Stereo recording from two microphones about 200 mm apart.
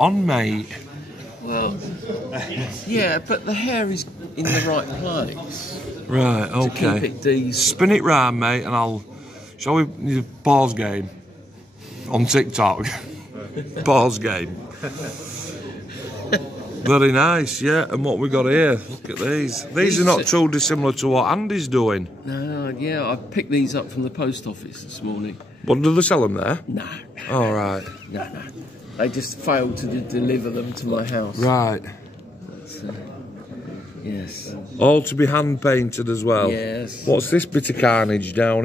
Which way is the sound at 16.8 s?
Centre (ahead or behind).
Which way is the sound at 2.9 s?
50° left (ahead or behind).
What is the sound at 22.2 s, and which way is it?
A man's voice, 55° left (ahead or behind).